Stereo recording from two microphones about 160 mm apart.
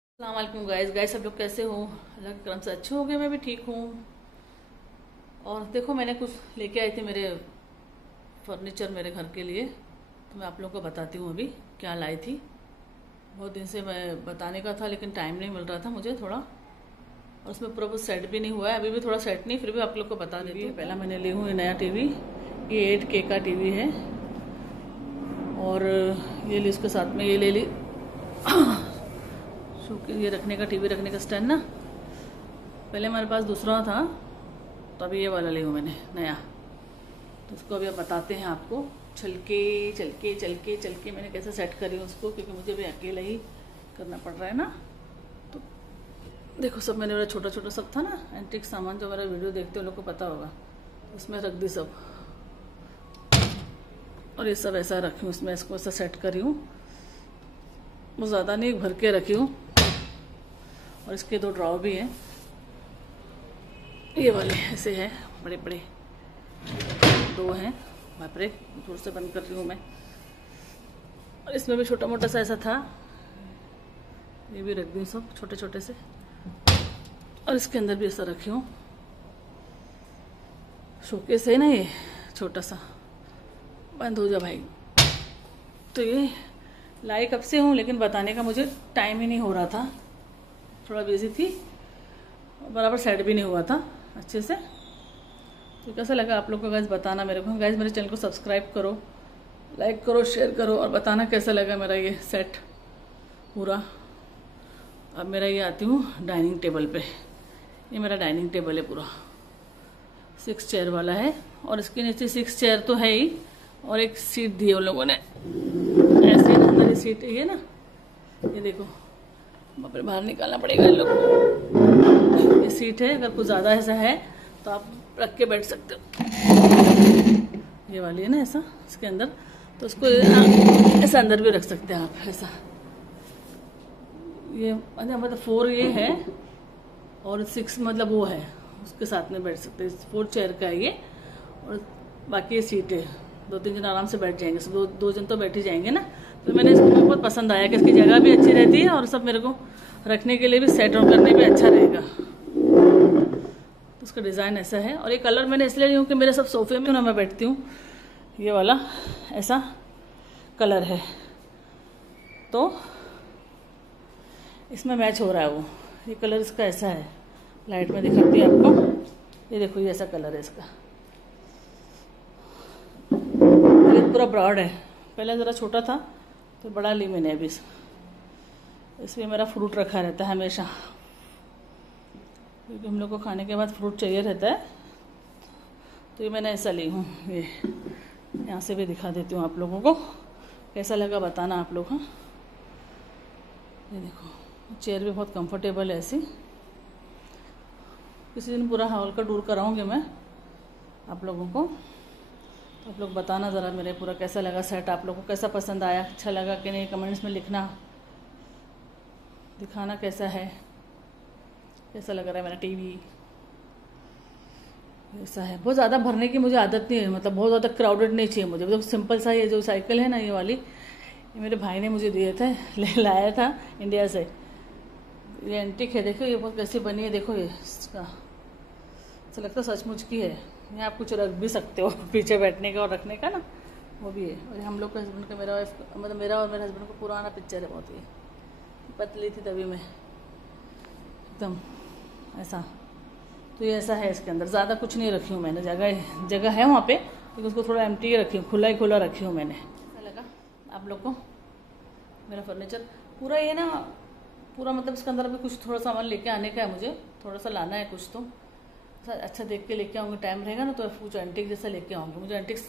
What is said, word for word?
अस्सलाम वालेकुम guys guys सब लोग कैसे हो? अल्लाह के करम से अच्छे हो गए, मैं भी ठीक हूँ। और देखो मैंने कुछ लेके आई थी मेरे फर्नीचर मेरे घर के लिए, तो मैं आप लोगों को बताती हूँ अभी क्या लाई थी। बहुत दिन से मैं बताने का था लेकिन टाइम नहीं मिल रहा था मुझे थोड़ा, और उसमें पूरा कुछ सेट भी नहीं हुआ है, अभी भी थोड़ा सेट नहीं, फिर भी आप लोग को बता देती हूँ। पहला मैंने ली हूँ ये नया टीवी, ये एट के का टीवी है, और ये ली उसके साथ में ये ले ली ये रखने का टीवी रखने का स्टैंड ना। पहले हमारे पास दूसरा था तो अभी ये वाला ली हूँ मैंने नया, तो उसको अभी अब बताते हैं आपको चल के चल के चल के चल के मैंने कैसे सेट करी उसको, क्योंकि मुझे भी अकेला ही करना पड़ रहा है ना। तो देखो सब मैंने मेरा छोटा छोटा सब था ना एंटीक सामान, जो मेरा वीडियो देखते हो लोग को पता होगा, उसमें रख दी सब, और ये सब ऐसा रखी हूँ उसमें, इसको ऐसा सेट करी हूँ, वो ज़्यादा नहीं भर के रखी हूँ। और इसके दो ड्रॉर भी हैं, ये वाले ऐसे हैं बड़े बड़े दो हैं, बापरे दूर से बंद कर रही हूँ मैं। और इसमें भी छोटा मोटा सा ऐसा था, ये भी रख दी सब छोटे छोटे से, और इसके अंदर भी ऐसा रखी हूँ। शोकेस है ना ये छोटा सा, बंद हो जा भाई। तो ये लाई कब से हूँ लेकिन बताने का मुझे टाइम ही नहीं हो रहा था, थोड़ा बिजी थी, बराबर सेट भी नहीं हुआ था अच्छे से। तो कैसा लगा आप लोग को गाइस बताना मेरे को। गाइस मेरे चैनल को सब्सक्राइब करो, लाइक करो, शेयर करो, और बताना कैसा लगा मेरा ये सेट पूरा। अब मेरा ये आती हूँ डाइनिंग टेबल पे, ये मेरा डाइनिंग टेबल है पूरा, सिक्स चेयर वाला है, और इसके नीचे सिक्स चेयर तो है ही, और एक सीट दी है उन लोगों ने ऐसे ना, अंदर सीट है ना, ये देखो बाहर निकालना पड़ेगा इन लोगों को। ये सीट है, अगर कुछ ज़्यादा ऐसा है तो आप रख के बैठ सकते हो, ये वाली है ना ऐसा इसके अंदर, तो उसको ऐसा अंदर भी रख सकते हैं आप ऐसा। ये मतलब फोर ये है और सिक्स मतलब वो है, उसके साथ में बैठ सकते हैं, फोर चेयर का है ये, और बाकी ये सीट है, दो तीन जन आराम से बैठ जाएंगे, दो दो जन तो बैठ ही जाएंगे ना। तो मैंने इसको मेरे बहुत पसंद आया कि इसकी जगह भी अच्छी रहती है, और सब मेरे को रखने के लिए भी सेट ऑन करने भी अच्छा रहेगा। तो उसका डिज़ाइन ऐसा है, और ये कलर मैंने इसलिए ली हूँ कि मेरे सब सोफे में ना मैं बैठती हूँ, ये वाला ऐसा कलर है, तो इसमें मैच हो रहा है वो, ये कलर इसका ऐसा है, लाइट में दिखाती है आपको, ये देखो ये ऐसा कलर है इसका, पूरा ब्रॉड है, पहले ज़रा छोटा था तो बड़ा ली मैंने अभी। इसमें मेरा फ्रूट रखा रहता है हमेशा, क्योंकि हम लोग को खाने के बाद फ्रूट चाहिए रहता है, तो ये मैंने ऐसा ली हूँ। ये यहाँ से भी दिखा देती हूँ आप लोगों को, कैसा लगा बताना आप लोग। हाँ ये देखो चेयर भी बहुत कंफर्टेबल है ऐसी, किसी दिन पूरा हॉल का टूर कराऊँगी मैं आप लोगों को, तो आप लोग बताना ज़रा मेरे पूरा कैसा लगा सेट, आप लोगों को कैसा पसंद आया, अच्छा लगा कि नहीं, कमेंट्स में लिखना, दिखाना कैसा है, कैसा लग रहा है मेरा टीवी। ऐसा है, बहुत ज़्यादा भरने की मुझे आदत नहीं है, मतलब बहुत ज़्यादा क्राउडेड नहीं चाहिए मुझे, मतलब सिंपल सा ये जो साइकिल है ना ये वाली, ये मेरे भाई ने मुझे दिए थे, ले लाया था इंडिया से, ये एंटीक है, देखो ये बहुत कैसी बनी है, देखो ये इसका ऐसा लगता है सचमुच की है। यहाँ आप कुछ रख भी सकते हो पीछे बैठने का और रखने का ना, वो भी है। और हम लोग के हस्बैंड का, मेरा वाइफ मतलब मेरा और मेरे हस्बैंड का पुराना पिक्चर है, बहुत ही पतली थी तभी मैं एकदम ऐसा, तो ये ऐसा है इसके अंदर, ज़्यादा कुछ नहीं रखी हूँ मैंने, जगह जगह है वहाँ पे, लेकिन उसको थोड़ा एम्प्टी रखी हूँ, खुला ही खुला रखी हूँ मैंने। ऐसा लगा आप लोग को मेरा फर्नीचर पूरा, ये ना पूरा मतलब इसके अंदर अभी कुछ थोड़ा सामान लेके आने का है मुझे, थोड़ा सा लाना है कुछ, तो अच्छा देख के लेके आऊँगी, टाइम रहेगा ना तो कुछ एंटीक जैसा लेके आऊँगी, मुझे एंटीक्स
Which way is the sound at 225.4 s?
15° right (ahead or behind).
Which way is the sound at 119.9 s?
25° right (ahead or behind).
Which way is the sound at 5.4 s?
10° right (ahead or behind).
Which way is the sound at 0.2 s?
10° right (ahead or behind).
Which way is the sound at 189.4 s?
15° right (ahead or behind).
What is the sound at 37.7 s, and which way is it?
A woman's voice, 10° right (ahead or behind).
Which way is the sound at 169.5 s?
10° right (ahead or behind).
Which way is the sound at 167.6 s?
10° right (ahead or behind).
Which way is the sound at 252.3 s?
15° right (ahead or behind).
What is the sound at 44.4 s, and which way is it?
A woman's voice, 15° right (ahead or behind).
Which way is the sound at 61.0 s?
Centre (ahead or behind).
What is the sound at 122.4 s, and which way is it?
A woman's voice, 20° right (ahead or behind).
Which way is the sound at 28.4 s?
10° right (ahead or behind).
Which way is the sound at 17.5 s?
10° right (ahead or behind).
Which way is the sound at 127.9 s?
20° right (ahead or behind).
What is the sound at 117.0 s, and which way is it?
Speech, 20° right (ahead or behind).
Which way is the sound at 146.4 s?
10° right (ahead or behind).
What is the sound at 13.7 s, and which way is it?
A woman's voice, 10° right (ahead or behind).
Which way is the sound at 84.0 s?
5° right (ahead or behind).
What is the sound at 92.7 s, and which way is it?
A woman's voice, 15° right (ahead or behind).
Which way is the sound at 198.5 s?
20° right (ahead or behind).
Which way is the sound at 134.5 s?
20° right (ahead or behind).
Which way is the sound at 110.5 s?
15° right (ahead or behind).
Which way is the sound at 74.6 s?
10° right (ahead or behind).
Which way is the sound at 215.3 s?
15° right (ahead or behind).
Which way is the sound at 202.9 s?
15° right (ahead or behind).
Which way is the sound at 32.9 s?
10° right (ahead or behind).